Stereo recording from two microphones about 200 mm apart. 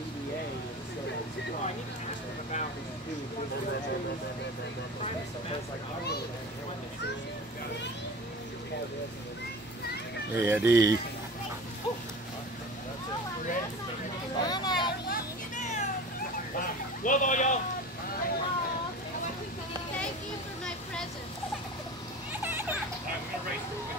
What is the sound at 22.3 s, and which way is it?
Children playing, 10° right (ahead or behind).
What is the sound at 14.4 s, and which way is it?
Hubbub, 20° left (ahead or behind).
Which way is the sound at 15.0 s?
45° left (ahead or behind).